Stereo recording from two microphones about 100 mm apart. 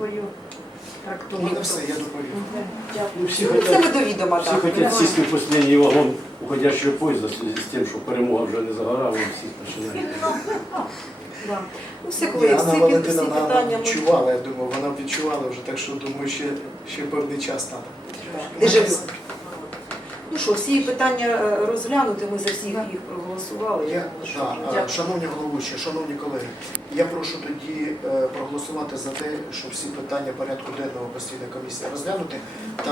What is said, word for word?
Ну, это все, я доповім. Ну, всі ну, хотять, це ви до відома, всі так. Всі хочуть сісти в останній вагон уходящого поїзда з тим, що перемога вже не за горами, всі починають. Да. Ну, все, коли Анна Валентина питання відчувала, я думаю, вона відчувала вже, так що, думаю, ще, ще певний час треба. Де живе? Ну що, всі питання розглянути, ми за всіх їх проголосували. Я, да, шановні головуючі, шановні колеги, я прошу тоді проголосувати за те, щоб всі питання порядку денного постійної комісії розглянути.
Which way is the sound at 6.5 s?
15° left (ahead or behind).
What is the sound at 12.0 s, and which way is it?
A woman's voice, 5° left (ahead or behind).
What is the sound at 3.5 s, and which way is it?
A woman's voice, 10° left (ahead or behind).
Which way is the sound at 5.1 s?
5° left (ahead or behind).